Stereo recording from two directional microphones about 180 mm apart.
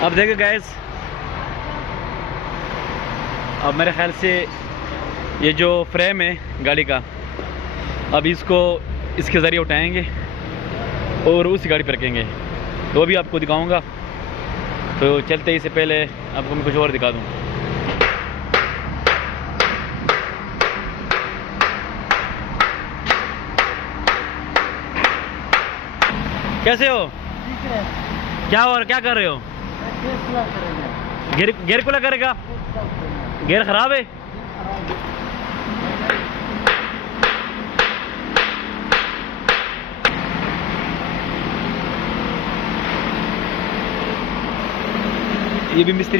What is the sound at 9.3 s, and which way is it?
Speech, 15° right (ahead or behind).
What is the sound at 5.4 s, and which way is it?
Speech, 15° right (ahead or behind).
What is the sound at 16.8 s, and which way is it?
Speech, 30° left (ahead or behind).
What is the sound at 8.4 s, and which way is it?
Speech, 20° left (ahead or behind).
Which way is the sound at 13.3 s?
20° left (ahead or behind).